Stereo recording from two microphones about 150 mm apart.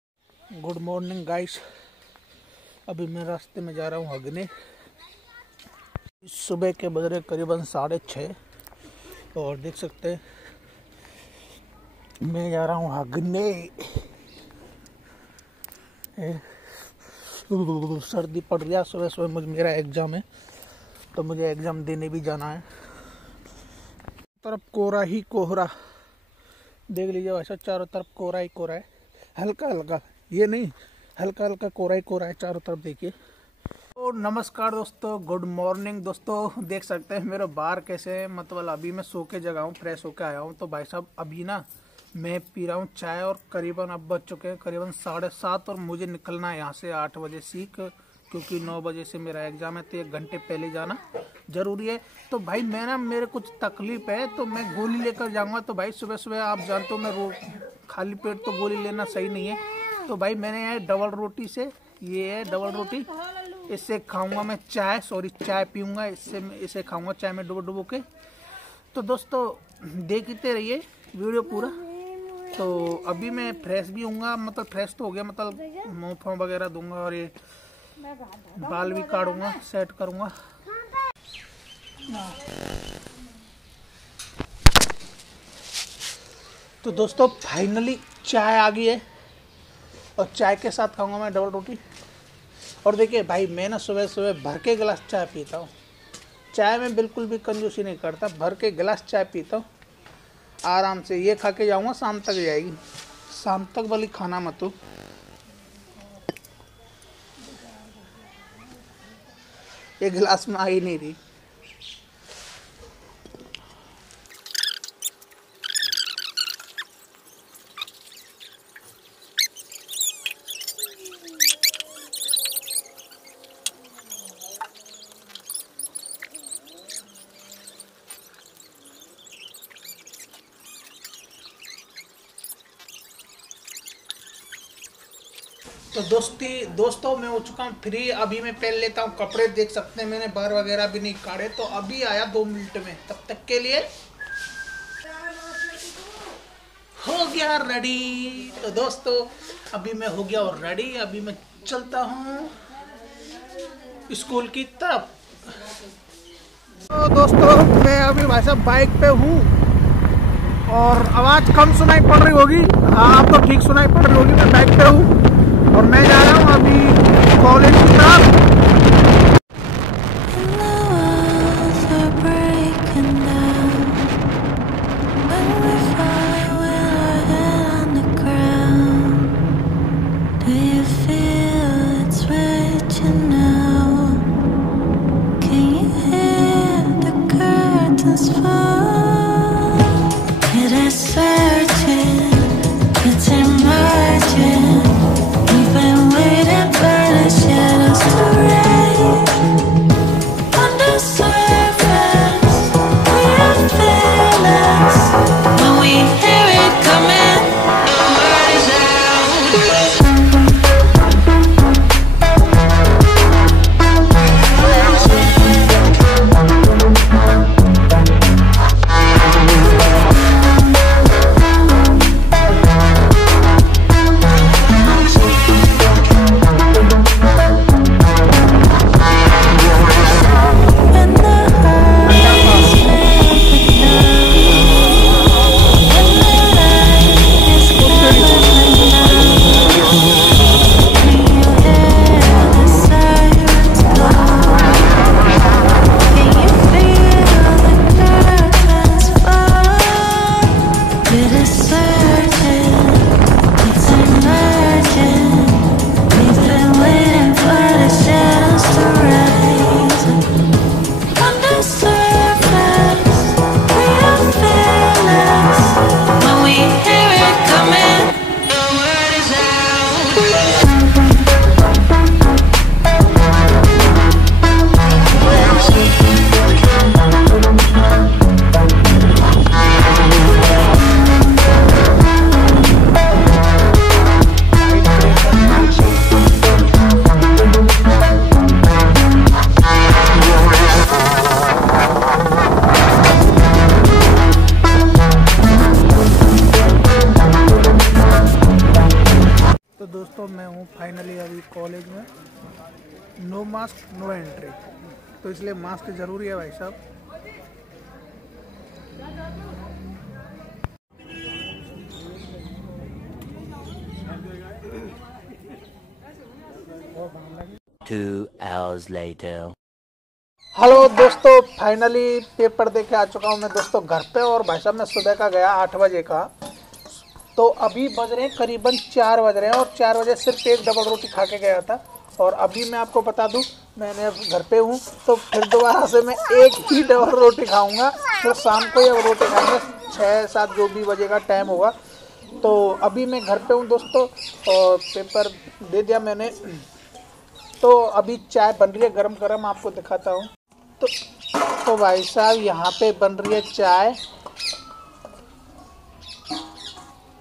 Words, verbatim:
Good morning guys. अभी मैं रास्ते में जा रहा हूँ हगने। सुबह के बज रहे करीबन साढ़े छः और देख सकते हैं मैं जा रहा हूँ हगने। सर्दी पड़ रही है, सुबह सुबह मुझे मेरा एग्ज़ाम है तो मुझे एग्ज़ाम देने भी जाना है। तरफ कोहरा ही कोहरा, देख लीजिए वैसा चारों तरफ कोहरा ही कोहरा है। हल्का हल्का, ये नहीं हल्का हल्का कोहरा ही कोहरा है चारों तरफ। देखिए तो नमस्कार दोस्तों, गुड मॉर्निंग दोस्तों। देख सकते हैं मेरे बाहर कैसे है, मतलब अभी मैं सो के जगा हूँ, फ्रेश होके आया हूँ। तो भाई साहब अभी ना मैं पी रहा हूँ चाय और करीबन अब बज चुके हैं करीबन साढ़े सात और मुझे निकलना है यहाँ से आठ बजे सीख, क्योंकि नौ बजे से मेरा एग्ज़ाम है तो एक घंटे पहले जाना ज़रूरी है। तो भाई मैं ना मेरे कुछ तकलीफ है तो मैं गोली लेकर जाऊँगा। तो भाई सुबह सुबह आप जानते हो मैं रो खाली पेट तो गोली लेना सही नहीं है। तो भाई मैंने यहाँ डबल रोटी से, ये है डबल रोटी, इससे खाऊंगा मैं चाय, सॉरी चाय पीऊँगा, इससे इसे खाऊँगा चाय में डुबो डुबो के। तो दोस्तों देखते रहिए वीडियो पूरा। तो अभी मैं फ्रेश भी हूँगा, मतलब फ्रेश तो हो गया, मतलब मुँह फॉर्म वगैरह दूंगा और ये बाल भी काटूंगा, सेट करूंगा। तो दोस्तों फाइनली चाय आ गई है और चाय के साथ खाऊंगा मैं डबल रोटी। और देखिए भाई मैं ना सुबह सुबह भर के गिलास चाय पीता हूँ। चाय में बिल्कुल भी कंजूसी नहीं करता, भर के गिलास चाय पीता हूँ आराम से। ये खा के जाऊँगा, शाम तक जाएगी, शाम तक वाली खाना मत हो। ये गिलास में आ ही नहीं रही। तो दोस्ती दोस्तों मैं हो चुका हूँ फ्री। अभी मैं पहन लेता हूँ कपड़े। देख सकते हैं मैंने बार वगैरह भी नहीं काटे, तो अभी आया दो मिनट में। तब तक के लिए हो गया रेडी। तो दोस्तों अभी मैं हो गया और रेडी। अभी मैं चलता हूँ स्कूल की तरफ। तो दोस्तों मैं अभी भाई साहब बाइक पे हूँ और आवाज़ कम सुनाई पड़ रही होगी, हाँ आपको ठीक सुनाई पड़ रही होगी। मैं बाइक पे हूँ और मैं जा रहा हूँ अभी कॉलेज की तरफ। Do you feel it's reaching now? Can you hear the curtains fall? It is searching, it's emerging. We've been waiting for the shadows to rain. On the surface, we are fearless. When we hear it coming, nobody's out. दोस्तों मैं हूँ finally अभी college में। No mask no entry, तो इसलिए mask ज़रूरी है भाई साहब। Two hours later. हेलो दोस्तों, फाइनली पेपर देके आ चुका हूँ मैं दोस्तों घर पे। और भाई साहब मैं सुबह का गया आठ बजे का, तो अभी बज रहे हैं करीबन चार बज रहे हैं। और चार बजे सिर्फ एक डबल रोटी खा के गया था। और अभी मैं आपको बता दूं, मैंने अब घर पे हूं, तो फिर दोबारा से मैं एक ही डबल रोटी खाऊंगा। फिर शाम को ये रोटी खाएंगे छः सात जो भी बजे का टाइम होगा। तो अभी मैं घर पे हूं दोस्तों, और पेपर दे दिया मैंने। तो अभी चाय बन रही है गरम गरम, आपको दिखाता हूँ। तो, तो भाई साहब यहाँ पे बन रही है चाय।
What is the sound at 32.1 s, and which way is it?
Speech, 35° right (ahead or behind).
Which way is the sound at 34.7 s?
Centre (ahead or behind).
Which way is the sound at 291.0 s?
Centre (ahead or behind).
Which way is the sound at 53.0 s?
5° left (ahead or behind).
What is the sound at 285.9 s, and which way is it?
Music, centre (ahead or behind).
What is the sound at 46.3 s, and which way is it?
Speech, centre (ahead or behind).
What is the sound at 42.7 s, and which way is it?
Speech, 25° right (ahead or behind).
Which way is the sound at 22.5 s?
5° left (ahead or behind).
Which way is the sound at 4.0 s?
20° right (ahead or behind).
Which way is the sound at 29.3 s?
45° right (ahead or behind).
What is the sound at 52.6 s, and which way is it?
Speech, 20° right (ahead or behind).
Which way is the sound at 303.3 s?
20° right (ahead or behind).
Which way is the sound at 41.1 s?
10° right (ahead or behind).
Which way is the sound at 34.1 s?
25° right (ahead or behind).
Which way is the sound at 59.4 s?
55° left (ahead or behind).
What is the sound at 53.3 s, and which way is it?
Speech, 20° right (ahead or behind).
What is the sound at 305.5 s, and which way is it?
Speech, 20° right (ahead or behind).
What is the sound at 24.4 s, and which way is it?
Speech, 20° right (ahead or behind).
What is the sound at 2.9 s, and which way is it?
Speech, 5° right (ahead or behind).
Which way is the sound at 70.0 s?
5° left (ahead or behind).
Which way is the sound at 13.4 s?
5° right (ahead or behind).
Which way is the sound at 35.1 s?
10° right (ahead or behind).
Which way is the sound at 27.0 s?
10° right (ahead or behind).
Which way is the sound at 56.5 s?
25° right (ahead or behind).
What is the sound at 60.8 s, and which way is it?
Speech, 5° right (ahead or behind).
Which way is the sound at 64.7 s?
5° left (ahead or behind).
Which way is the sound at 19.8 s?
40° right (ahead or behind).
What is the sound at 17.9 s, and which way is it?
Speech, 5° right (ahead or behind).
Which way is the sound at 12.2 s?
5° right (ahead or behind).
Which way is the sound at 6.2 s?
Centre (ahead or behind).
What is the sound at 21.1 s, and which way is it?
Speech, 10° right (ahead or behind).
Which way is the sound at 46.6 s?
20° right (ahead or behind).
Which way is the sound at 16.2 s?
5° right (ahead or behind).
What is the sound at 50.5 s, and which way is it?
Speech, 5° left (ahead or behind).